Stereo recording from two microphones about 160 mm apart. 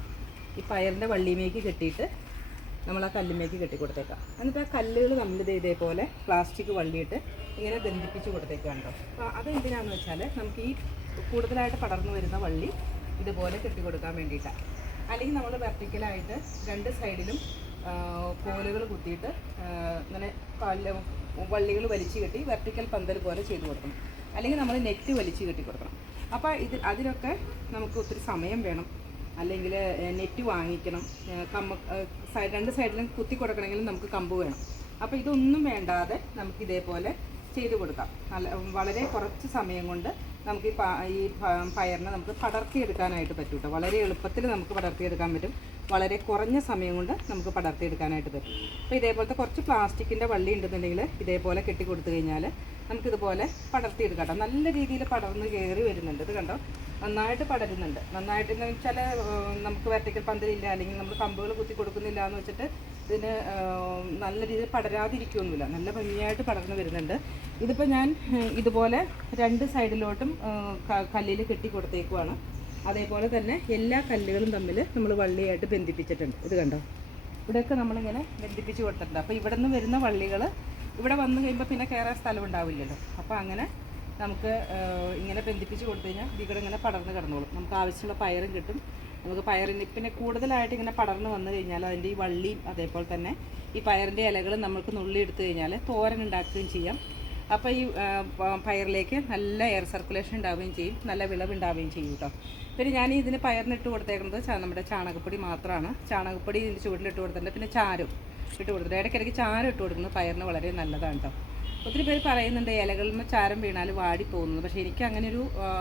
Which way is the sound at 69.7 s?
5° right (ahead or behind).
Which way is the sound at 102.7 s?
10° right (ahead or behind).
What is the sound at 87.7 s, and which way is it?
Speech, 30° right (ahead or behind).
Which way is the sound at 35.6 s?
5° right (ahead or behind).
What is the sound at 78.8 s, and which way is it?
Speech, 25° right (ahead or behind).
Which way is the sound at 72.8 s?
50° left (ahead or behind).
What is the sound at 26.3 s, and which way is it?
A woman's voice, 5° left (ahead or behind).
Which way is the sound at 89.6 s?
25° right (ahead or behind).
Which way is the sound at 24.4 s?
Centre (ahead or behind).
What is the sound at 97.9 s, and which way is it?
A woman's voice, 10° right (ahead or behind).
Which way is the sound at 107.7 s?
10° right (ahead or behind).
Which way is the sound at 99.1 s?
Centre (ahead or behind).